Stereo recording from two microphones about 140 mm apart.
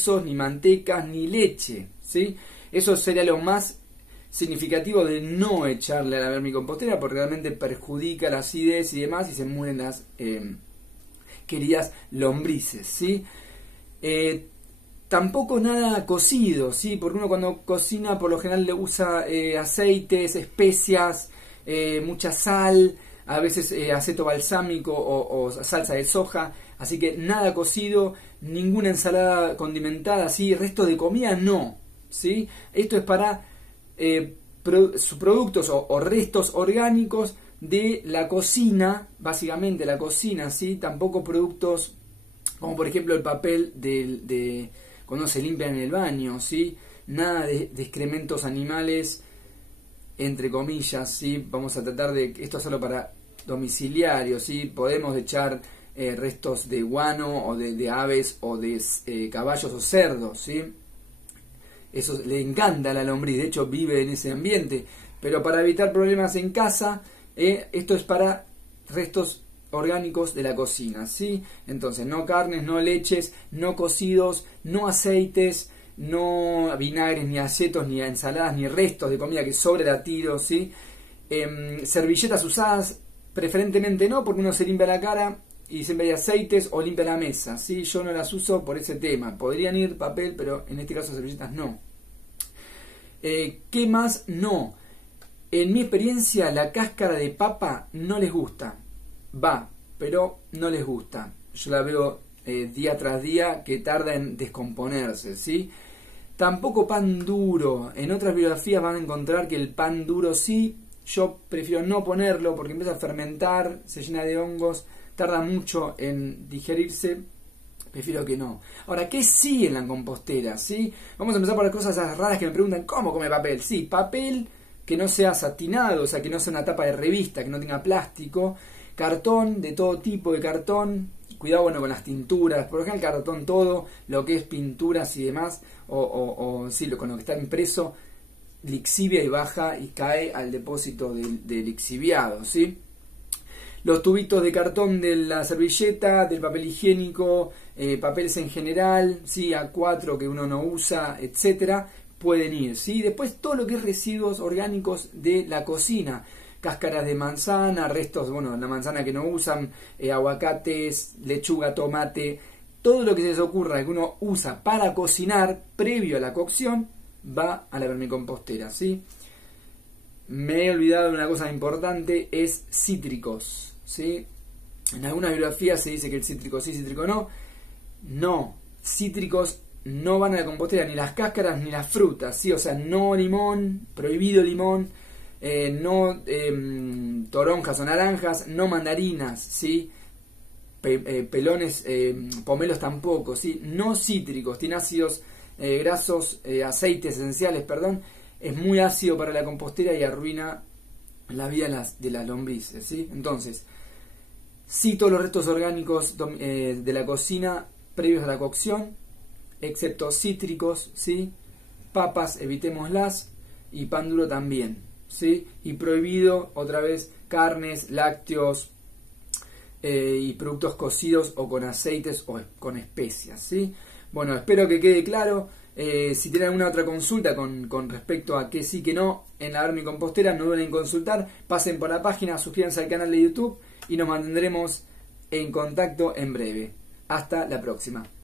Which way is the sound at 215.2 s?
15° left (ahead or behind).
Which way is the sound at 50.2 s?
15° left (ahead or behind).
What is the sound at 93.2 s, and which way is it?
A man's voice, 15° left (ahead or behind).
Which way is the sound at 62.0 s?
15° left (ahead or behind).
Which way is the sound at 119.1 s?
15° left (ahead or behind).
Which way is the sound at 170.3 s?
15° left (ahead or behind).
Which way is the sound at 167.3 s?
15° left (ahead or behind).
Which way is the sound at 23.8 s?
15° left (ahead or behind).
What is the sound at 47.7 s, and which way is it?
Speech, 15° left (ahead or behind).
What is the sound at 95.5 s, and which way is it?
Speech, 15° left (ahead or behind).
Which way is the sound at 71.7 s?
15° left (ahead or behind).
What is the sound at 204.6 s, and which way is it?
Speech, 15° left (ahead or behind).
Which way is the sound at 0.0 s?
15° left (ahead or behind).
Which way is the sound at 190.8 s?
15° left (ahead or behind).